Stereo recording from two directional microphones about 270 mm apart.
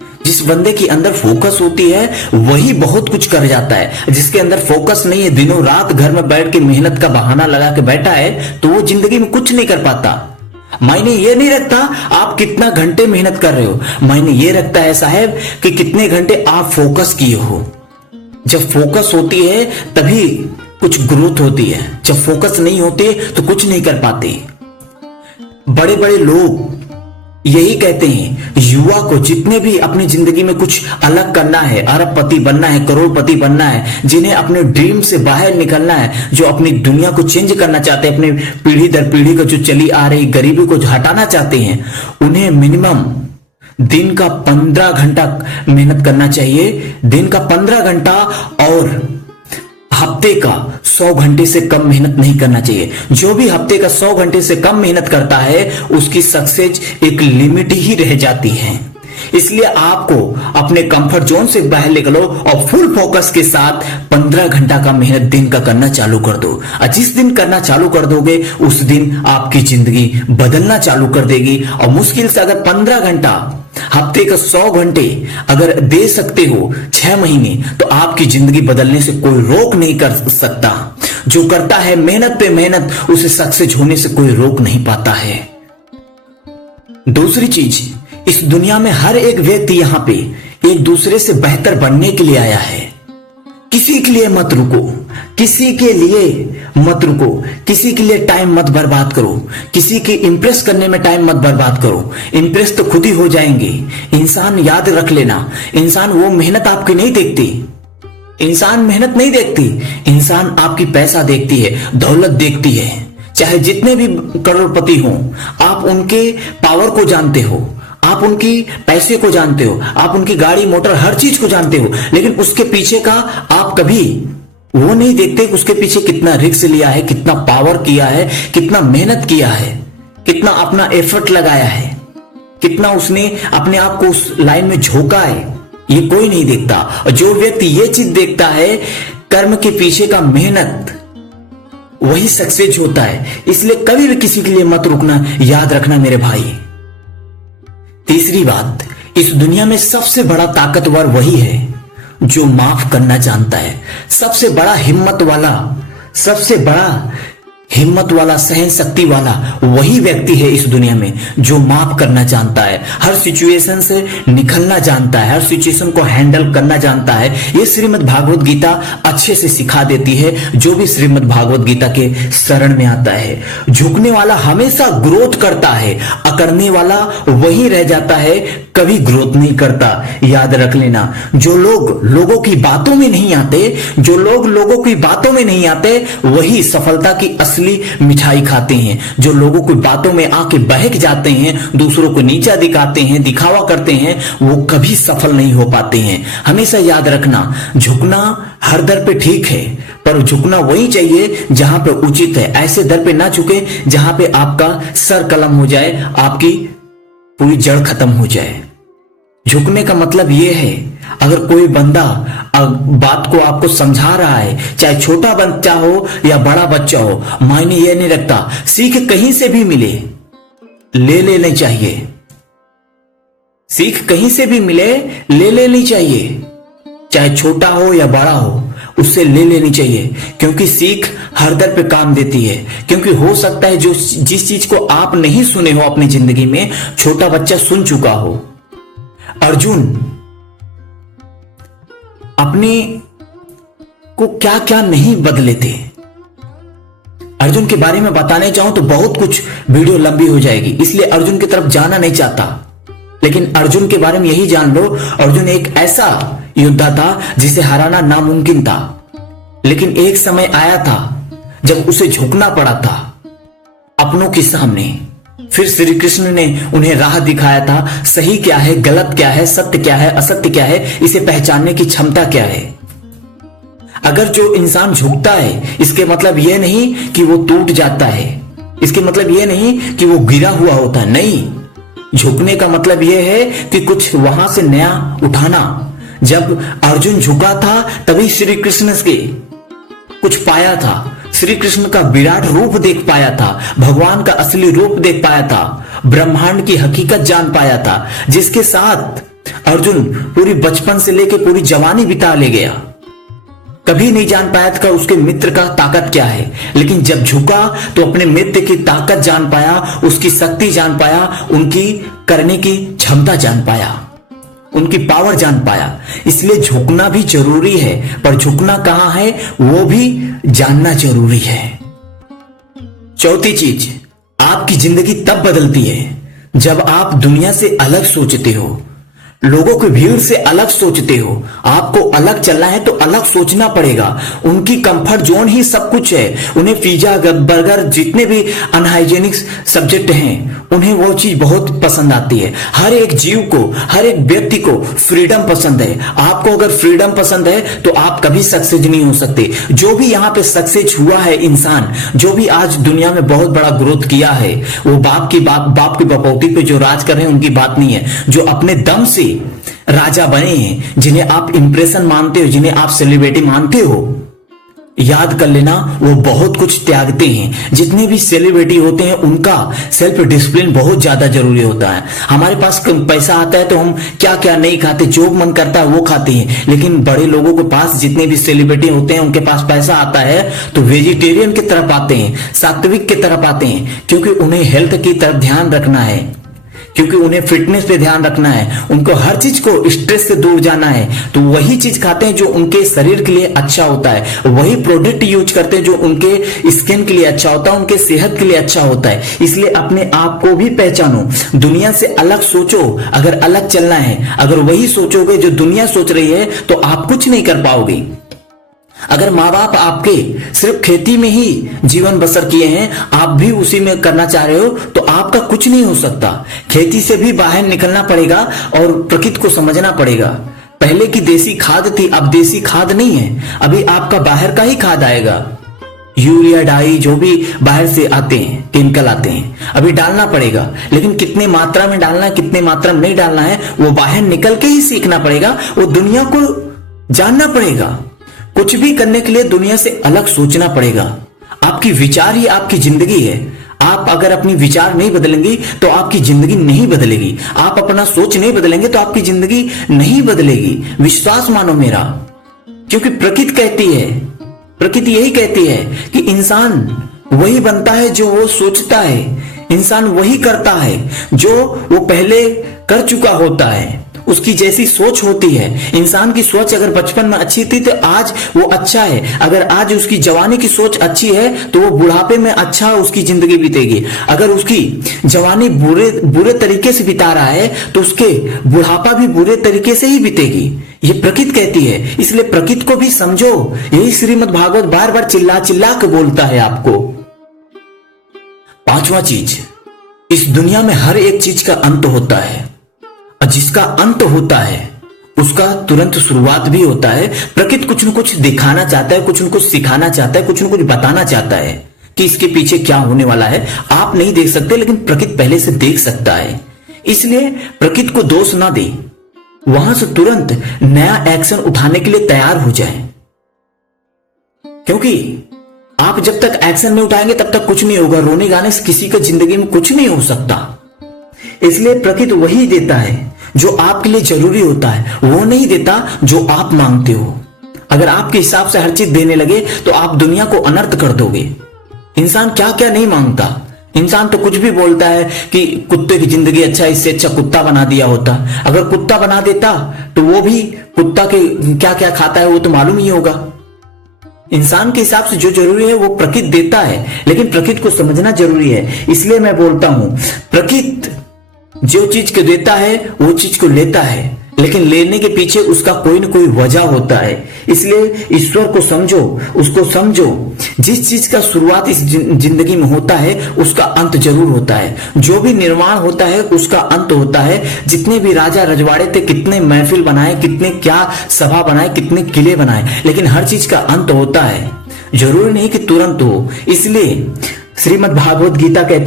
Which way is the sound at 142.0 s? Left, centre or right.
Left.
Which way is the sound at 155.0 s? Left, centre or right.
Left.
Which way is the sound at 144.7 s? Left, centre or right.
Left.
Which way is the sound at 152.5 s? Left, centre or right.
Left.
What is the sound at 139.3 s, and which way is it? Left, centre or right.
A woman's voice, left.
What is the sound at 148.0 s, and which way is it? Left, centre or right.
A woman's voice, left.